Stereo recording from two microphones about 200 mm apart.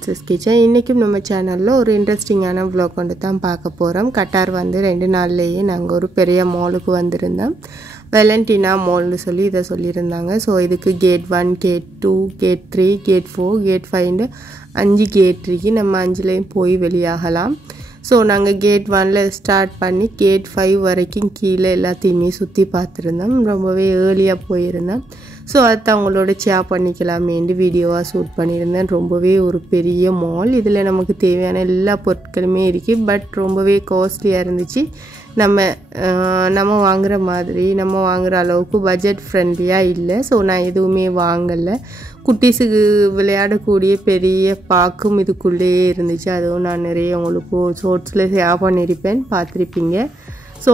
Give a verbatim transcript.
Princess Kitchen இன்னைக்கும் நம்ம சேனல்ல ஒரு இன்ட்ரஸ்டிங்கான vlog கொண்டு தான் பார்க்க போறோம். கட்டார் வந்து ரெண்டு நாள்லயே நாங்க ஒரு பெரிய மாலுக்கு வந்திருந்தோம். Valentina Mall னு சொல்லி இத சொல்லிருந்தாங்க. சோ இதுக்கு gate one, gate two, gate three, gate four, gate five ன்னு அஞ்சு கேட் இருக்கு. நம்ம அஞ்சுலயும் போய் வெளியாகலாம். சோ நாங்க gate one ல ஸ்டார்ட் பண்ணி gate five வரைக்கும் கீழ எல்லாத்தையுமே சுத்தி பார்த்திருந்தோம். ரொம்பவே ஏர்லியா போயிருந்தோம். சோ அத அவங்களோட ஷேர் பண்ணிக்கலாமே இந்த வீடியோவா ஷூட் பண்ணிருந்தேன். ரொம்பவே ஒரு பெரிய மால். இதுல நமக்கு தேவையான எல்லா பொருட்களுமே இருக்கு. பட் ரொம்பவே காஸ்ட்லியா இருந்துச்சு. நம்ம நம்ம வாங்குற மாதிரி நம்ம வாங்குற அளவுக்கு பட்ஜெட் ஃப்ரெண்ட்லியா இல்ல. சோ நான் எதுவுமே வாங்கல. குட்டீஸ்க்கு விளையாடக்கூடிய பெரிய பாக்கும் இதுக்குள்ளே இருந்துச்சு. அதுவும் நான் நிறைய உங்களுக்கு ஷார்ட்ஸ்ல ஷேர் பண்ணிருப்பேன், பார்த்திருப்பீங்க.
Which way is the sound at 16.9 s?
15° right (ahead or behind).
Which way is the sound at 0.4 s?
20° right (ahead or behind).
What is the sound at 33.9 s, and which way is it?
Speech, 15° right (ahead or behind).